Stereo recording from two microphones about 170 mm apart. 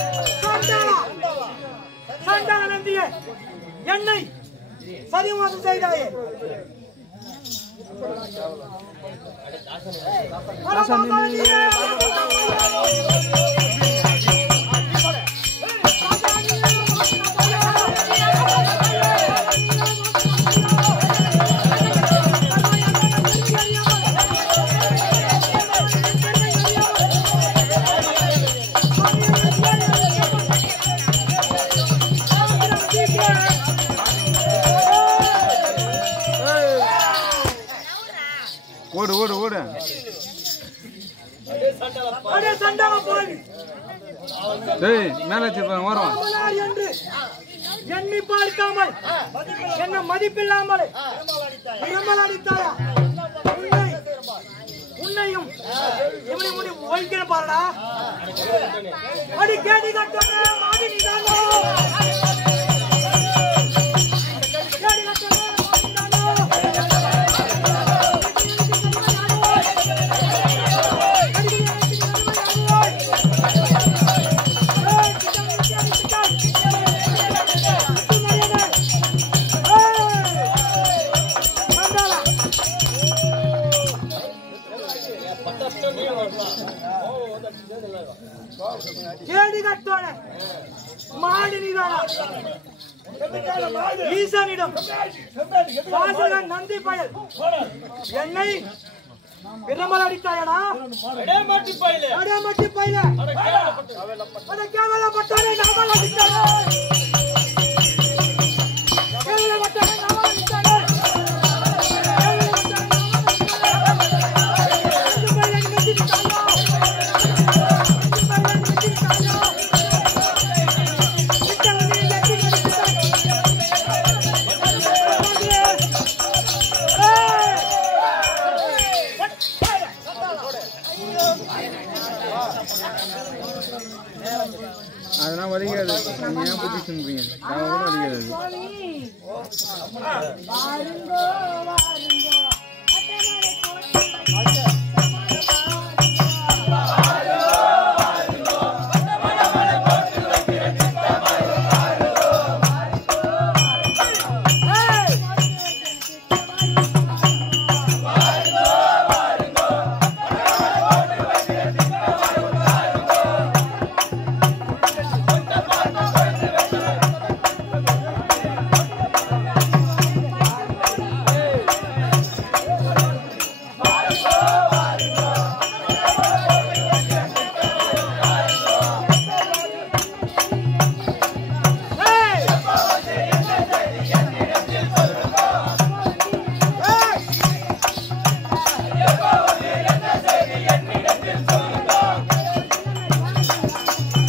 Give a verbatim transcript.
சண்டாள நம்பிய என்னை பரிமாற்றம் செய்தாயே ஓடு ஓடு ஓடு அடே சண்டால போய் டேய் மேல வச்சிருப்பாங்க ஓரமா என்று எண்ணி பார்க்காமல் என்ன மதிப்பில்லாமல் பெருமாள் அடித்தாயா உன்னை உன்னையும் இவனை முடி வைக்கிற பாருடா அடி கேடி கட்டவே மாடி நீதானோ கேடி கட்டவே கேடி கட்டோட மாடி நீதானா ஈசானிடம் வாசகன் நந்தி பயல் என்னை பிரமல அடித்தாயடா அடே மட்டி பயலே அடே மட்டி பயலே அட கேவலப்பட்டவனே நாம அடித்தாயே கேவலப்பட்டவனே நாம அடித்தாயே அதெல்லாம் வலிக்காது நீங்க ஏன் புத்தி சொல்றீங்க அதெல்லாம் வலிக்காது வாருங்கோ வாருங்கோ அட்டமலை கோட்டை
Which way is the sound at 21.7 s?
20° right (ahead or behind).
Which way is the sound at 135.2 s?
5° right (ahead or behind).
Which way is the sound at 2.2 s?
10° right (ahead or behind).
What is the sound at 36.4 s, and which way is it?
Music, 10° right (ahead or behind).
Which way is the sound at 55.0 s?
10° right (ahead or behind).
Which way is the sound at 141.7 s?
10° right (ahead or behind).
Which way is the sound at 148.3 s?
20° right (ahead or behind).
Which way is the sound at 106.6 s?
30° right (ahead or behind).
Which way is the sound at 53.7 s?
20° right (ahead or behind).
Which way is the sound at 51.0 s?
25° right (ahead or behind).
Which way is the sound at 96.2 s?
10° right (ahead or behind).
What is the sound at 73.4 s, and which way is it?
Music, 25° right (ahead or behind).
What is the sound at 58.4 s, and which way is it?
Speech, 35° right (ahead or behind).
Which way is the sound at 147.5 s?
10° right (ahead or behind).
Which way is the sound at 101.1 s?
40° right (ahead or behind).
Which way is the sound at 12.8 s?
25° right (ahead or behind).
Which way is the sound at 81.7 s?
25° right (ahead or behind).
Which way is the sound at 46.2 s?
20° right (ahead or behind).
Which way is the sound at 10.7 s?
15° right (ahead or behind).